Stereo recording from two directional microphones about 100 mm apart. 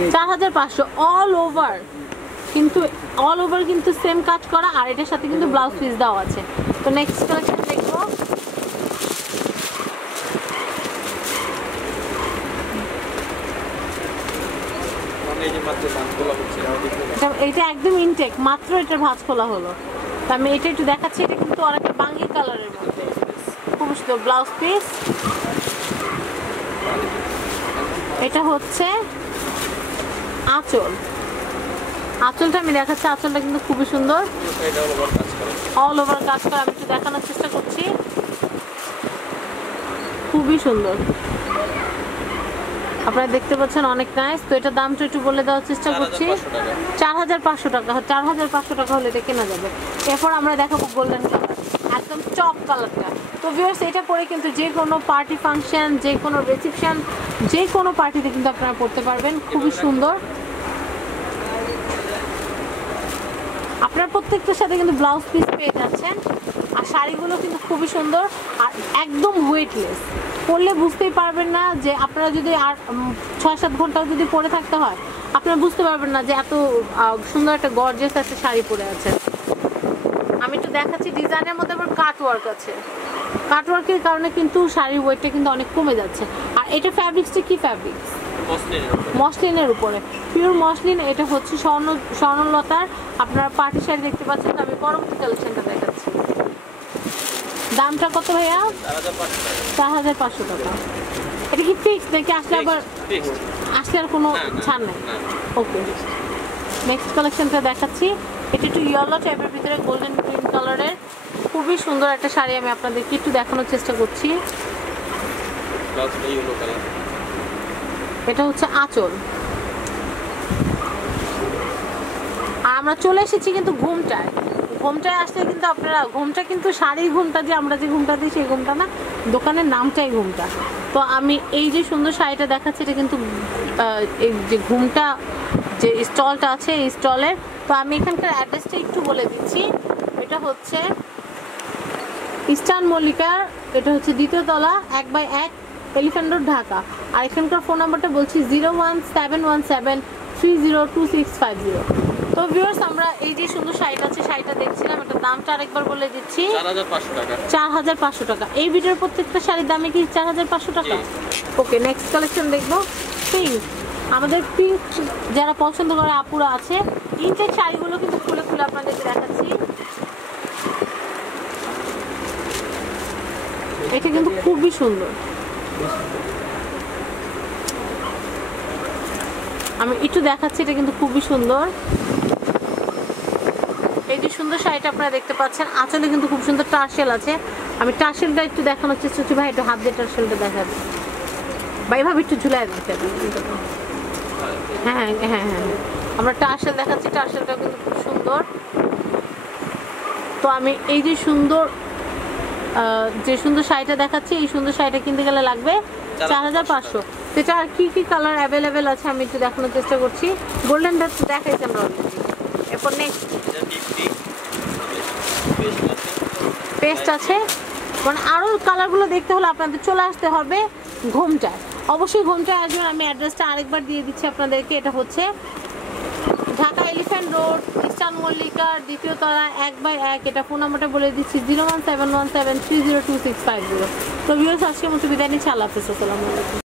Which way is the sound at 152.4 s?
60° right (ahead or behind).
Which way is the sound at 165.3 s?
60° right (ahead or behind).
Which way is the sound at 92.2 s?
30° right (ahead or behind).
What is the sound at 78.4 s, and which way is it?
Speech, 15° right (ahead or behind).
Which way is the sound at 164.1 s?
50° right (ahead or behind).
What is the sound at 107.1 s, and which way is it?
Speech, 30° right (ahead or behind).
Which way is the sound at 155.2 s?
55° right (ahead or behind).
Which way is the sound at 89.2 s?
50° right (ahead or behind).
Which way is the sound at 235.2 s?
70° right (ahead or behind).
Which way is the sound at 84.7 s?
45° right (ahead or behind).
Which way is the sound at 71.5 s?
30° right (ahead or behind).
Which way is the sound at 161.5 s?
15° right (ahead or behind).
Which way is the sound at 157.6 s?
50° right (ahead or behind).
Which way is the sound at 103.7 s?
50° right (ahead or behind).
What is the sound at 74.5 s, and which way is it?
Speech, 45° right (ahead or behind).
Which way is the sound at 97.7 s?
60° right (ahead or behind).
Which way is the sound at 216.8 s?
5° left (ahead or behind).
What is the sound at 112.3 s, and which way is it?
Speech, 45° right (ahead or behind).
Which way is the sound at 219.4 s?
15° right (ahead or behind).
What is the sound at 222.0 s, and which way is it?
Speech, 55° right (ahead or behind).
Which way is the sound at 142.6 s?
45° right (ahead or behind).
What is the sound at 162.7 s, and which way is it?
Speech, 5° left (ahead or behind).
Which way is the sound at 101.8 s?
45° right (ahead or behind).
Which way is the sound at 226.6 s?
50° right (ahead or behind).